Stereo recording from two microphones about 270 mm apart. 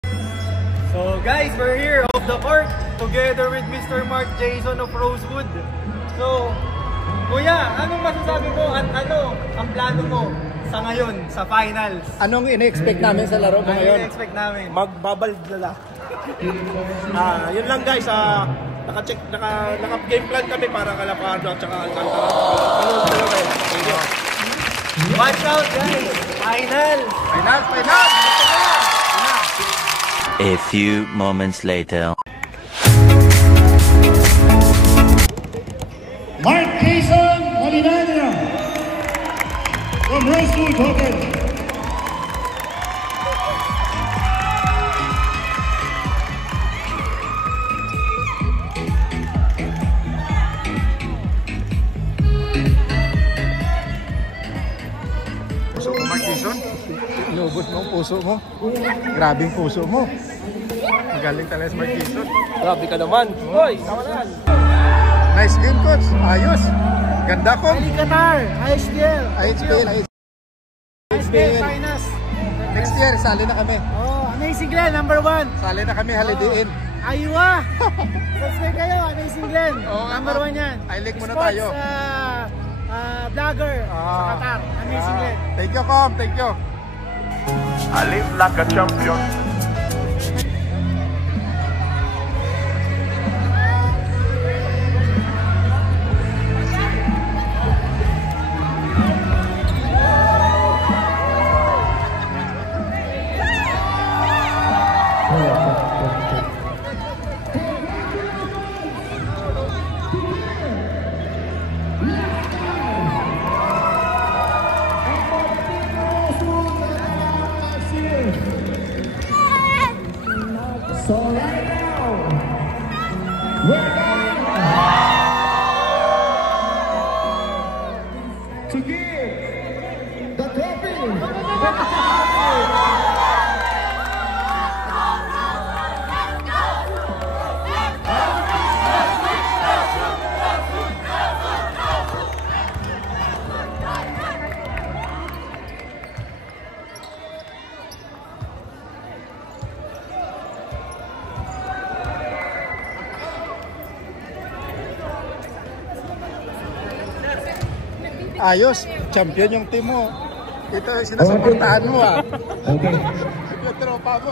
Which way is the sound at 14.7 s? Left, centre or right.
Centre.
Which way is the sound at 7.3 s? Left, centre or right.
Centre.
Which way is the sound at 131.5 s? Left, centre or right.
Centre.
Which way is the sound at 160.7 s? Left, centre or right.
Centre.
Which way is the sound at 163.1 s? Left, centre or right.
Centre.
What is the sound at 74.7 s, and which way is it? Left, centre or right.
Speech, centre.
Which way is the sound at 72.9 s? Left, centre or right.
Centre.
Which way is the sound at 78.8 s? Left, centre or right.
Centre.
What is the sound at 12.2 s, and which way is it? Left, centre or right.
Speech, left.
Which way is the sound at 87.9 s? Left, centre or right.
Centre.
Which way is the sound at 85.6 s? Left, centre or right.
Centre.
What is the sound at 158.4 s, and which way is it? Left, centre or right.
Speech, centre.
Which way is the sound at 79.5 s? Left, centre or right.
Centre.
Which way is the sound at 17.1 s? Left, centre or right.
Centre.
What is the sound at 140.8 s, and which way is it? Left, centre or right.
Crowd, centre.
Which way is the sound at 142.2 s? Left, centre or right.
Left.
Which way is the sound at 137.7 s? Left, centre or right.
Centre.